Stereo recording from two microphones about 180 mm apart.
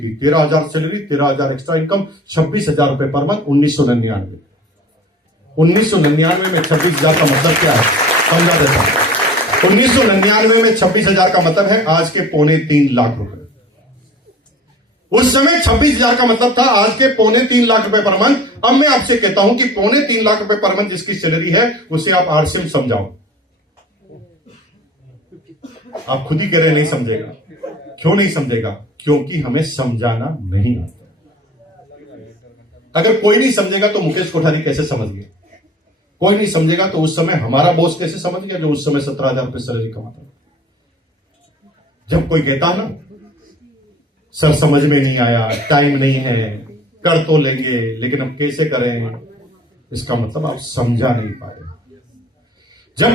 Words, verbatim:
तेरह हजार सैलरी, तेरह हजार एक्स्ट्रा इनकम, छब्बीस हजार रुपए पर मंथ, उन्नीस सौ निन्यानवे उन्नीस सौ निन्यानवे में छब्बीस हजार का मतलब क्या है समझा देता हूं। उन्नीस सौ निन्यानवे में छब्बीस हजार का मतलब है आज के पौने तीन लाख रुपए। उस समय छब्बीस हजार का मतलब था आज के पौने तीन लाख रुपए पर मंथ। अब मैं आपसे कहता हूं कि पौने तीन लाख रुपए पर मंथ जिसकी सैलरी है उसे आप आरसीएम समझाओ। आप खुद ही कह रहे नहीं समझेगा। क्यों नहीं समझेगा? क्योंकि हमें समझाना नहीं आता। अगर कोई नहीं समझेगा तो मुकेश कोठारी कैसे समझ गए? कोई नहीं समझेगा तो उस समय हमारा बॉस कैसे समझ गया जो उस समय सत्रह हजार रुपये सैलरी कमाता? जब कोई कहता है ना सर समझ में नहीं आया, टाइम नहीं है, कर तो लेंगे लेकिन हम कैसे करें, इसका मतलब आप समझा नहीं पाए।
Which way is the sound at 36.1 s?
25° right (ahead or behind).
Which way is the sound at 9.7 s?
25° right (ahead or behind).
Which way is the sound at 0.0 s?
25° right (ahead or behind).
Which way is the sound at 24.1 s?
65° left (ahead or behind).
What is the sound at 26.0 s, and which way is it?
Speech, 20° right (ahead or behind).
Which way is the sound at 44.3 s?
25° right (ahead or behind).